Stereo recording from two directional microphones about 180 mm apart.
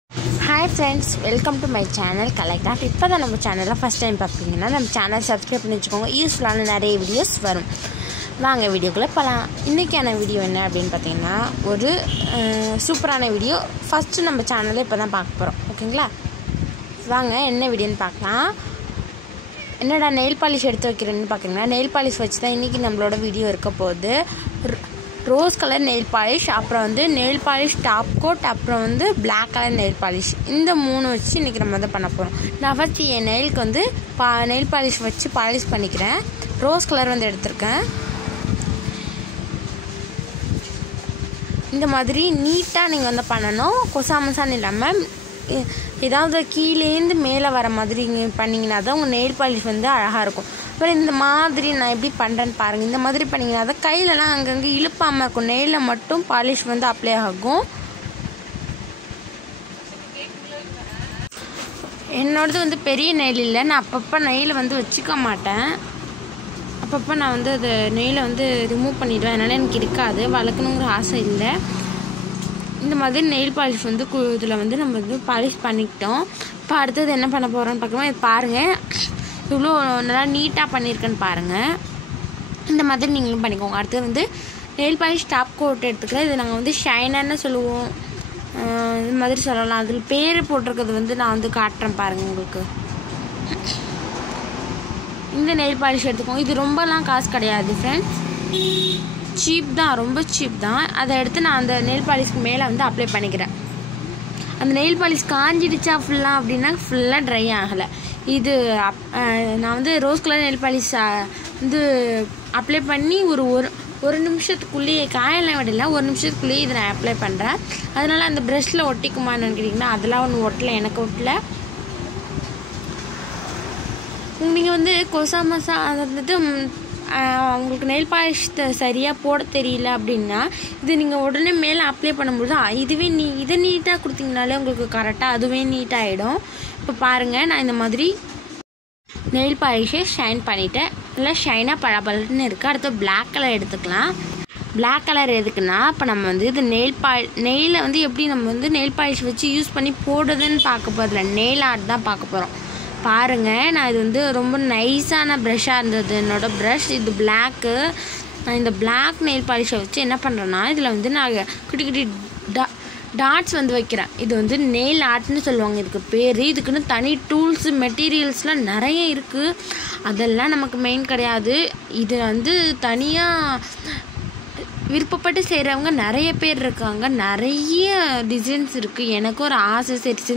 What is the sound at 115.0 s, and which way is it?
A woman's voice, 10° right (ahead or behind).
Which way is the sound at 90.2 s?
10° right (ahead or behind).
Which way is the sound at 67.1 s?
5° right (ahead or behind).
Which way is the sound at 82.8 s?
5° right (ahead or behind).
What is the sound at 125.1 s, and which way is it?
A woman's voice, 5° right (ahead or behind).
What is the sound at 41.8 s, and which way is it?
Speech, 10° right (ahead or behind).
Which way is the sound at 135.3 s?
5° right (ahead or behind).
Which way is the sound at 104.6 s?
5° right (ahead or behind).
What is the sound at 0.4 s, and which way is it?
A woman's voice, 15° right (ahead or behind).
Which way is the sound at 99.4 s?
Centre (ahead or behind).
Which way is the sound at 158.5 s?
10° right (ahead or behind).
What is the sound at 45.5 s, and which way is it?
Speech, 15° right (ahead or behind).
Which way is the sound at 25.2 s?
10° right (ahead or behind).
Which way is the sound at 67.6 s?
5° right (ahead or behind).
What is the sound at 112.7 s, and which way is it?
A woman's voice, 5° right (ahead or behind).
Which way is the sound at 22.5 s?
15° right (ahead or behind).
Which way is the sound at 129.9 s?
10° right (ahead or behind).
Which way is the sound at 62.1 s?
10° right (ahead or behind).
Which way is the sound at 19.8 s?
10° right (ahead or behind).